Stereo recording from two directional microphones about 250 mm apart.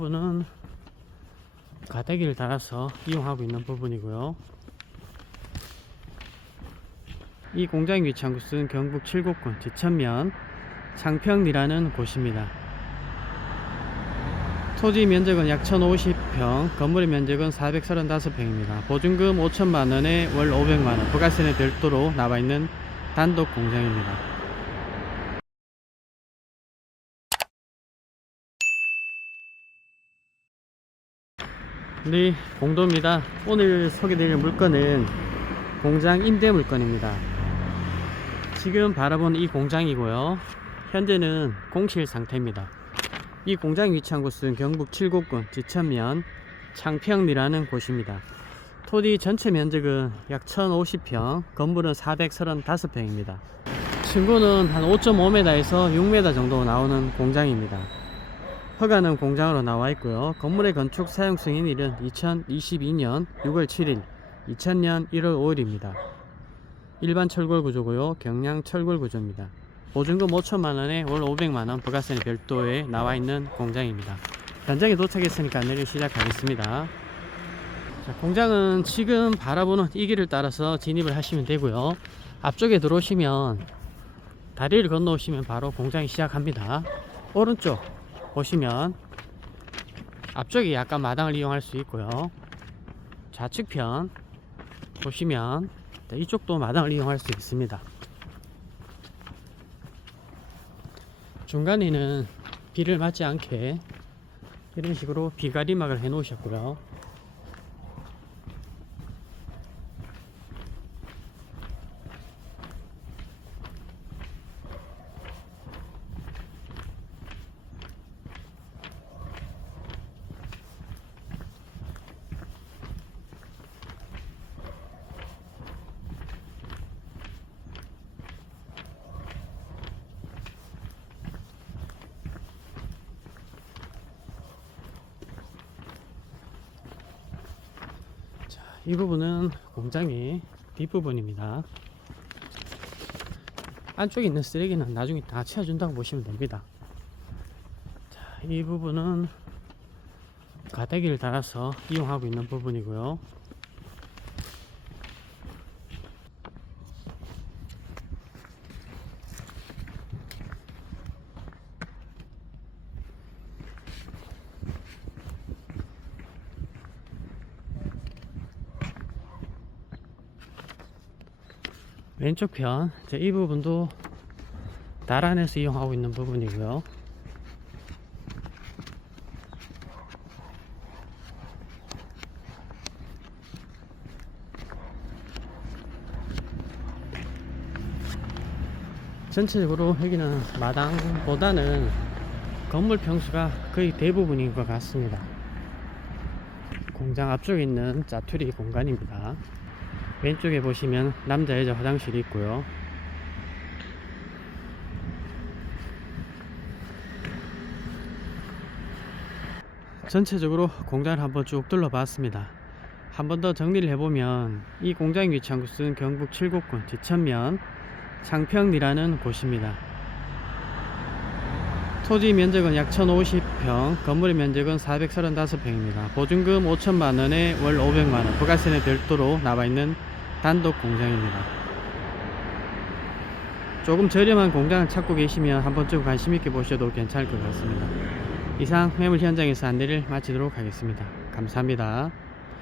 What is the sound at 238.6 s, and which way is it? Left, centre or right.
Speech, centre.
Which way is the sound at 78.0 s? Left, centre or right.
Centre.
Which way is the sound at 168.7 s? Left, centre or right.
Centre.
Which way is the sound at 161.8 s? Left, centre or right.
Centre.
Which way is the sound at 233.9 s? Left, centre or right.
Centre.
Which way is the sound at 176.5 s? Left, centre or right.
Centre.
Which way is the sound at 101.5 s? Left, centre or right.
Centre.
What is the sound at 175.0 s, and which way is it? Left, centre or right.
Speech, centre.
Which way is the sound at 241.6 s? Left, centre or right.
Centre.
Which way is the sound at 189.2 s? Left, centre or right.
Centre.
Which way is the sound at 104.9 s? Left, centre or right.
Centre.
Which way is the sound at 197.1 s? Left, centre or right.
Centre.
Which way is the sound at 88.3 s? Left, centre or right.
Centre.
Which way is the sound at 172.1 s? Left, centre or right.
Centre.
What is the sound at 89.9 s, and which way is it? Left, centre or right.
Speech, centre.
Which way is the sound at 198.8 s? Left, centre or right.
Centre.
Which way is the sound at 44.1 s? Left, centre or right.
Centre.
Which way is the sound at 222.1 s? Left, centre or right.
Centre.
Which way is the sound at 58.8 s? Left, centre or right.
Centre.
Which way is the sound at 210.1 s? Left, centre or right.
Centre.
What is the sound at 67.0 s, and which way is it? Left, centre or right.
Speech, centre.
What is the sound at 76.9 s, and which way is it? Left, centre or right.
Vehicle, left.